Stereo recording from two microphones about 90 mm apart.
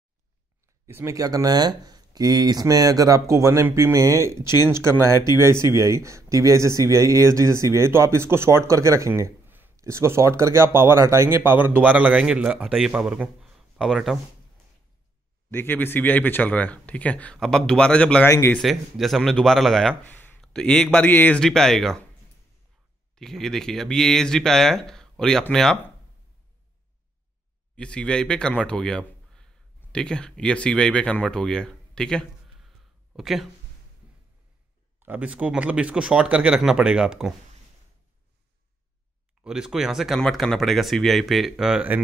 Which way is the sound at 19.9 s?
10° left (ahead or behind).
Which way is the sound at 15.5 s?
20° left (ahead or behind).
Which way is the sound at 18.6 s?
Centre (ahead or behind).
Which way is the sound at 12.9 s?
15° right (ahead or behind).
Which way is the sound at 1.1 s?
40° right (ahead or behind).